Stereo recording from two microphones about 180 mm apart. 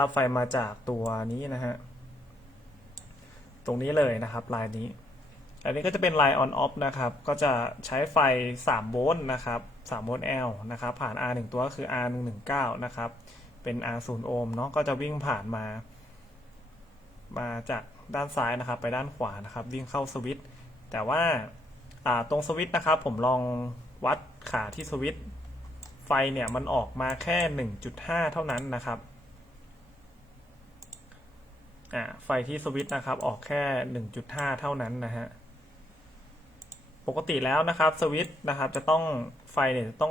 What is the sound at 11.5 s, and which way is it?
Speech, 10° left (ahead or behind).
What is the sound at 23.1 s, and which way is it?
Speech, 15° left (ahead or behind).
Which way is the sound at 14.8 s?
Centre (ahead or behind).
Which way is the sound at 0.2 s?
10° left (ahead or behind).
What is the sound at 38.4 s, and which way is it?
Speech, 15° left (ahead or behind).